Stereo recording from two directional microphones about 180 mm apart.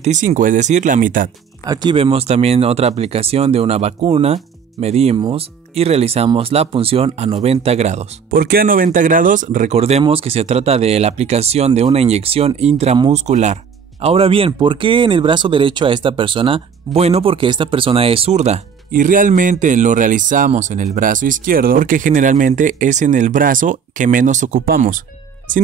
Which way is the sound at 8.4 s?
55° right (ahead or behind).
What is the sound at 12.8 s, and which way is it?
Speech, 35° right (ahead or behind).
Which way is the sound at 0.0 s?
40° right (ahead or behind).